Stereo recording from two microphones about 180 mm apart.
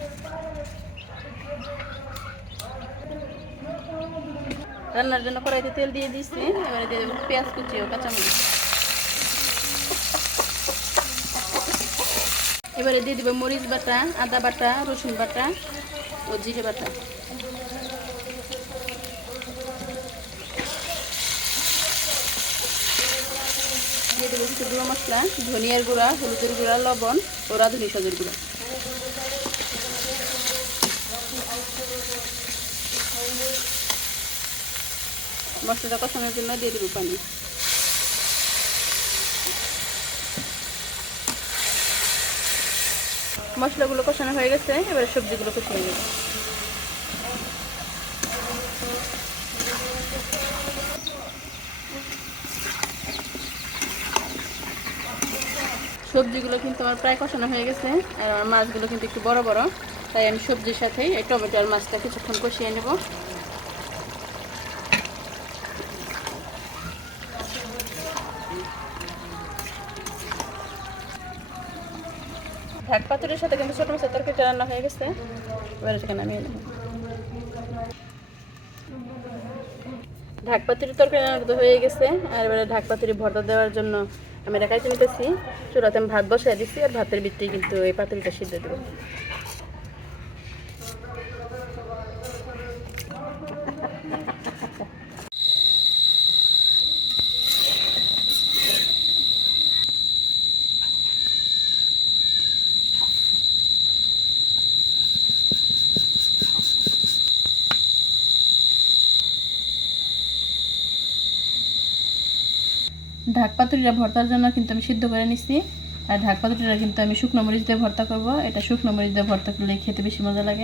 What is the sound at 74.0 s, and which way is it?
Speech, 15° right (ahead or behind).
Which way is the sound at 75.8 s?
20° right (ahead or behind).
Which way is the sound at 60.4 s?
25° right (ahead or behind).